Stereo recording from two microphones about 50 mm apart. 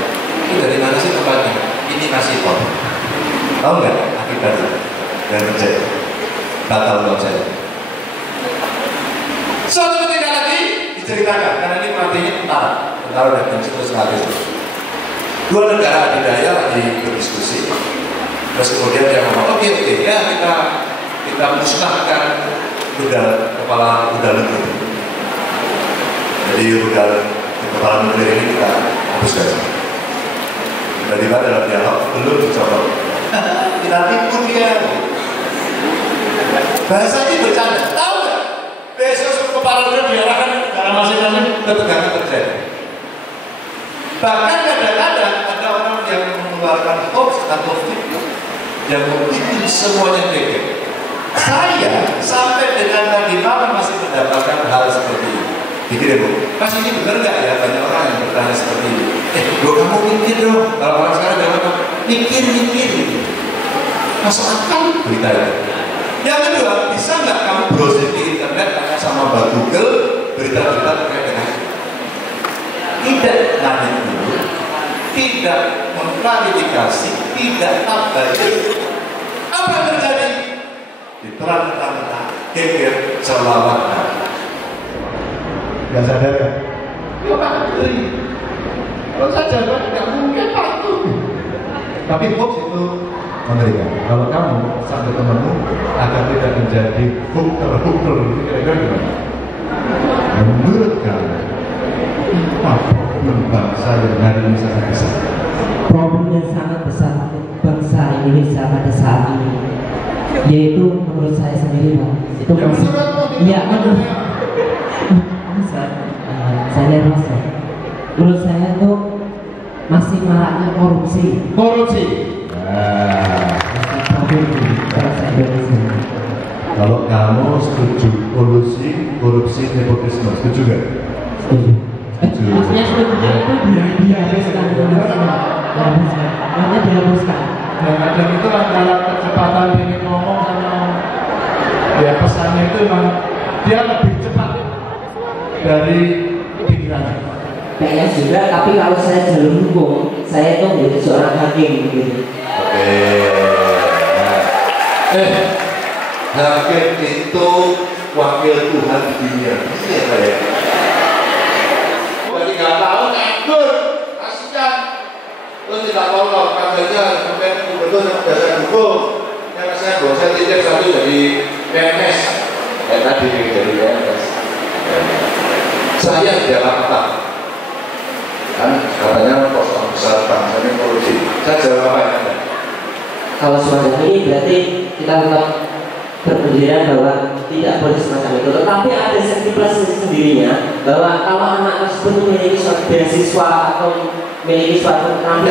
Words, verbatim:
Itu dari mana sih tempatnya? Ini Nasipor. Tahu nggak akibatnya? Dan terjadi batal konser. Suatu ketika lagi diceritakan, karena ini pelatihnya tentara, tentara dan Cekoslowakia. Dua negara adidaya lagi berdiskusi. Terus kemudian dia ngomong, oke oke ya kita kita musnahkan rudal kepala rudal negeri. Jadi rudal kepala negeri ini kita hapuskan. Tiba-tiba dalam dialog belum dicoba. Kita tipu dia. Bahasanya bercanda, tahu nggak? Besok kepala negeri diarahkan dalam masing-masing ketegangan terjadi. Bahkan kadang-kadang ada orang yang mengeluarkan hoax atau fitnah yang membuat semuanya geger. Saya sampai dengan tadi malam masih mendapatkan hal seperti ini. Pikir bu, pas ini benar nggak ya? Banyak orang yang bertanya seperti ini. Eh, bro kamu mikir dong. Kalau orang sekarang bilang apa? Mikir, mikir. Masuk akal berita itu. Yang kedua, bisa nggak kamu browsing di internet tanya sama Mbak Google berita-berita terkait dengan tidak nanya dulu, tidak mengklarifikasi, tidak tabayun. Apa yang terjadi? Diterang-terang geger seolah-olah. Gak sadar kan? Ya Pak Menteri. Kalau sadar kan tidak mungkin patuh. Tapi hoax itu mengerikan. Kalau kamu sampai temanmu agar tidak menjadi hooker-hooker, kira-kira gimana? Menurut kamu, apa problem bangsa yang hari ini sangat besar? Problem yang sangat besar bangsa Indonesia pada saat ini, yaitu menurut saya sendiri, Pak, itu ya, masih, ya menurut saya rasa, menurut saya itu masih maraknya korupsi. Korupsi. Nah, kalau kamu setuju korupsi, korupsi nepotisme, setuju nggak? Setuju. Maksudnya setuju itu dihapuskan, makanya dihapuskan. Dan itu antara kecepatan ini ngomong sama ya pesannya itu memang dia lebih cepat dari pikirannya. Kayaknya juga, tapi kalau saya jalur hukum, saya itu menjadi seorang hakim gitu. Oke. Nah. Eh, hakim itu wakil Tuhan di dunia. Iya Pak ya. Tiga tahun nganggur, kasihan. Terus tidak tolong, katanya sampai gubernur yang dasar hukum. Yang saya buat saya titip satu dari P N S. Kayak tadi dari P N S. Saya Jakarta. Kan katanya persoalan besar bangsa ini korupsi. Saya jawab apa ya? Kalau semacam ini berarti kita tetap berpendirian bahwa tidak boleh semacam itu. Tetapi ada sisi plus sendirinya bahwa kalau anak tersebut memiliki suatu beasiswa atau memiliki suatu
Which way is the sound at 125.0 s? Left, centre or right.
Right.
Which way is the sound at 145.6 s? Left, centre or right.
Right.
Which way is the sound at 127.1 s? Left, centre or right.
Right.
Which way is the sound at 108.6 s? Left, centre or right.
Right.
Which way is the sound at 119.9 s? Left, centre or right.
Right.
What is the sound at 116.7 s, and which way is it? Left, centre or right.
Speech, right.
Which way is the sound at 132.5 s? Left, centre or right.
Right.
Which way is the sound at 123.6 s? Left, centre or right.
Left.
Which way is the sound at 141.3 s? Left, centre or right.
Right.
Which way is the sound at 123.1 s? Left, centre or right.
Right.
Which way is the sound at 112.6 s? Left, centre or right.
Right.